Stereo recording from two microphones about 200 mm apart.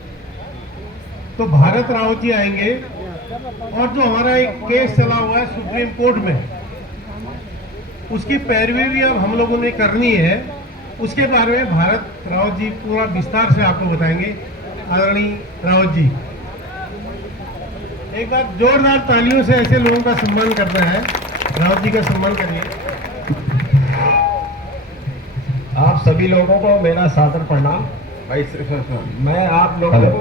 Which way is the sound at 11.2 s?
50° left (ahead or behind).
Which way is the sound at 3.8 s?
45° left (ahead or behind).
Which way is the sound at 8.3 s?
50° left (ahead or behind).